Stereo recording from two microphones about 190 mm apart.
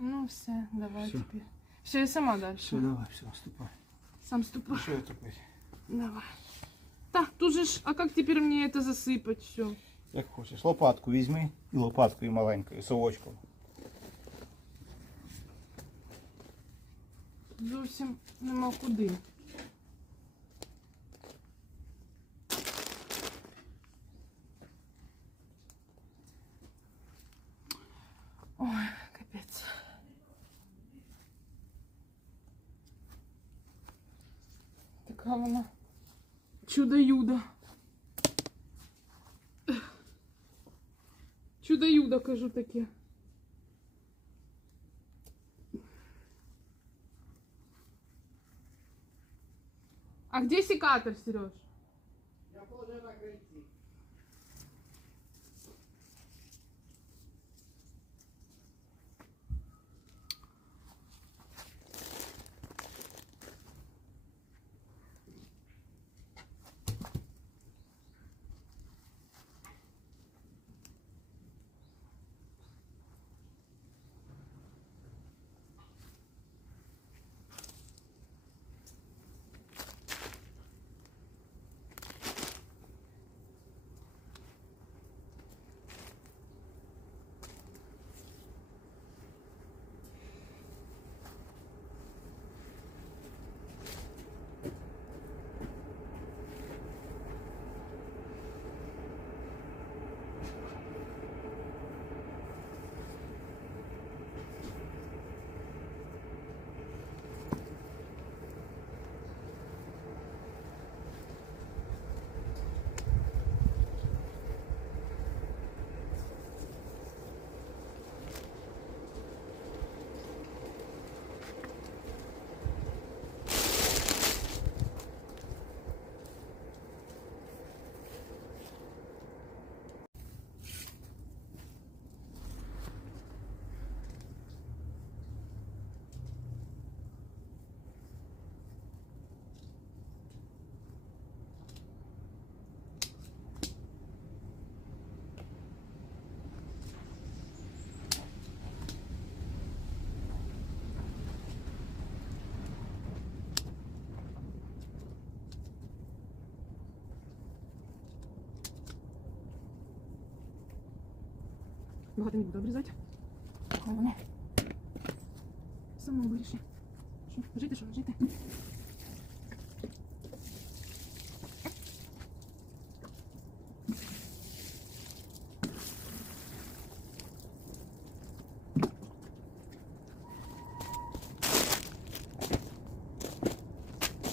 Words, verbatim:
Ну все, давай все. Теперь. Все, я сама дальше. Все, давай, все, ступай. Сам ступай. Что я тупой? Давай. Так, тут же ж, а как теперь мне это засыпать все? Как хочешь. Лопатку возьми, и лопатку, и маленькую, и совочку. Зовсім нема куди. Ой, капець. Така вона чудо-юдо. Чудо-юдо, кажу таке. А где секатор, Сереж? Я положил на крыльце. Багато не буду обрізати. Головне. Само виріши. Що, жити, що, жити.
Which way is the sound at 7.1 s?
5° left (ahead or behind).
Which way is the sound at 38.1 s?
40° right (ahead or behind).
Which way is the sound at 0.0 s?
Centre (ahead or behind).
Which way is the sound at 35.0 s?
25° right (ahead or behind).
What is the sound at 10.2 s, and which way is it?
Speech, 25° right (ahead or behind).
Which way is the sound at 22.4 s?
Centre (ahead or behind).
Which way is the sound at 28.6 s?
Centre (ahead or behind).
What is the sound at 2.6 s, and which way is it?
Speech, 10° left (ahead or behind).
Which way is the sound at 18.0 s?
10° left (ahead or behind).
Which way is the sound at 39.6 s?
Centre (ahead or behind).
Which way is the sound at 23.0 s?
Centre (ahead or behind).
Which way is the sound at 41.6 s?
Centre (ahead or behind).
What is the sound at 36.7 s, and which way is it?
Speech, 10° right (ahead or behind).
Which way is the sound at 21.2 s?
25° left (ahead or behind).